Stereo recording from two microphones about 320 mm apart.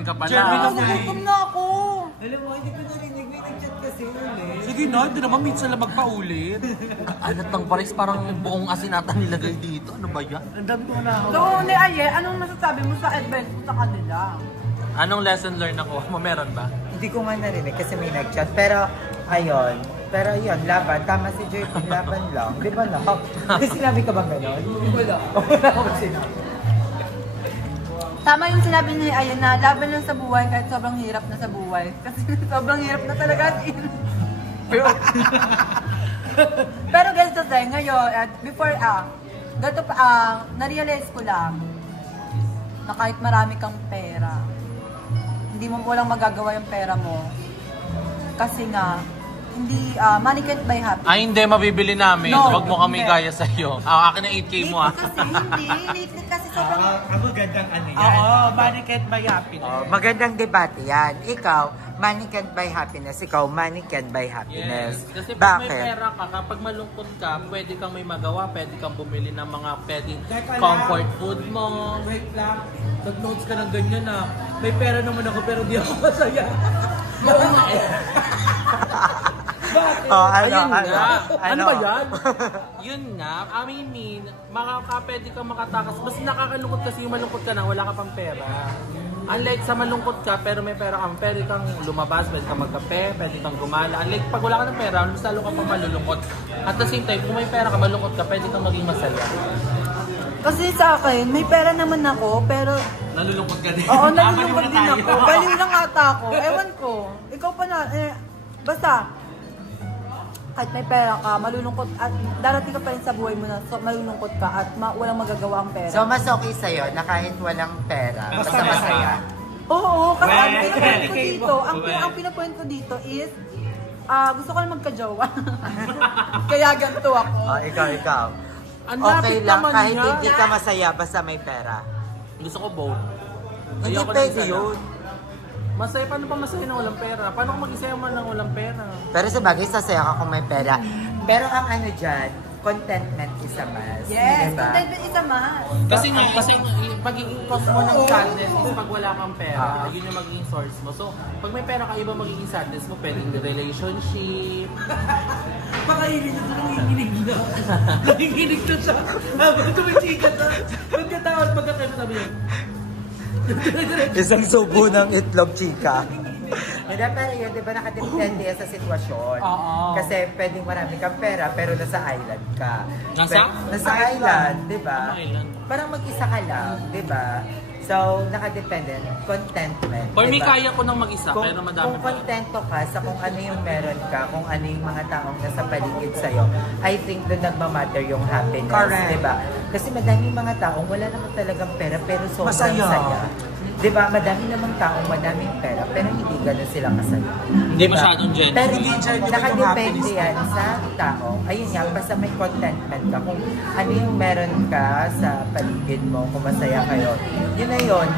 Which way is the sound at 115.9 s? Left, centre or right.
Centre.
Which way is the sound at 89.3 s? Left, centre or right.
Centre.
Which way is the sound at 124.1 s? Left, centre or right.
Centre.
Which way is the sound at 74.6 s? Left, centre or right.
Centre.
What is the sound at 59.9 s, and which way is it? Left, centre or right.
Speech, centre.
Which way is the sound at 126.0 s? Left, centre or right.
Right.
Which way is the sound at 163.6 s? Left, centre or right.
Centre.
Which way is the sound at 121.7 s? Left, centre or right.
Centre.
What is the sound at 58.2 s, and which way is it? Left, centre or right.
Music, right.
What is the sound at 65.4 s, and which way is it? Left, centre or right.
A woman's voice, centre.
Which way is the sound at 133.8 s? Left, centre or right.
Centre.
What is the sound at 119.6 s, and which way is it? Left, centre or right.
A woman's voice, centre.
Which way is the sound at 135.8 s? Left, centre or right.
Centre.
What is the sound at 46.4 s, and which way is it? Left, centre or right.
Speech, centre.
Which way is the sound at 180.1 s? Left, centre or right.
Centre.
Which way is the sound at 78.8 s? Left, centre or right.
Centre.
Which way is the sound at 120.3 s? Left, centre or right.
Right.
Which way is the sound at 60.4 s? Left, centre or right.
Centre.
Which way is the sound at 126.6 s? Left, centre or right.
Centre.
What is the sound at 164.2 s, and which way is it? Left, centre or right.
A man's voice, centre.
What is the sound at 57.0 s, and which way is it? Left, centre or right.
Speech, left.